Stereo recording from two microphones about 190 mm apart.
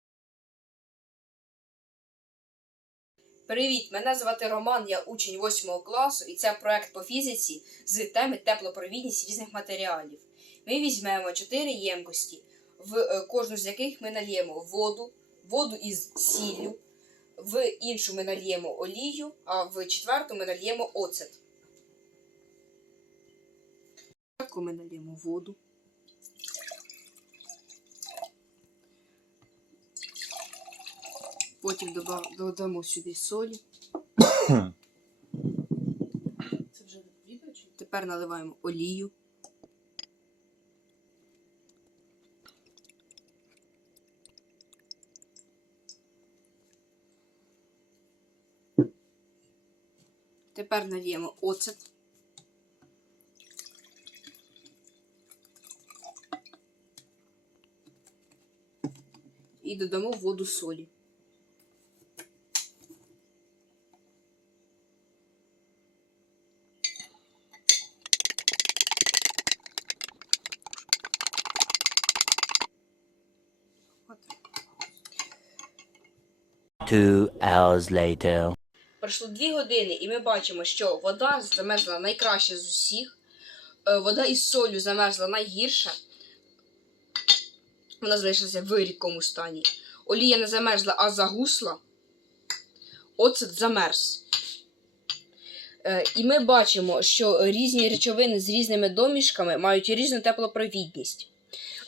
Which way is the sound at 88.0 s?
10° right (ahead or behind).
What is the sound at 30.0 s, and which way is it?
Drip, 5° right (ahead or behind).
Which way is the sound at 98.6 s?
15° right (ahead or behind).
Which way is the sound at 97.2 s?
45° right (ahead or behind).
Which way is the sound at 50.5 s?
Centre (ahead or behind).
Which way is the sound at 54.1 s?
15° left (ahead or behind).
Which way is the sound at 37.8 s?
5° left (ahead or behind).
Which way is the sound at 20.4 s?
5° right (ahead or behind).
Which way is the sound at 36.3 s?
Centre (ahead or behind).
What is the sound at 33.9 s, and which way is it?
Cough, 25° right (ahead or behind).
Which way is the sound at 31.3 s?
Centre (ahead or behind).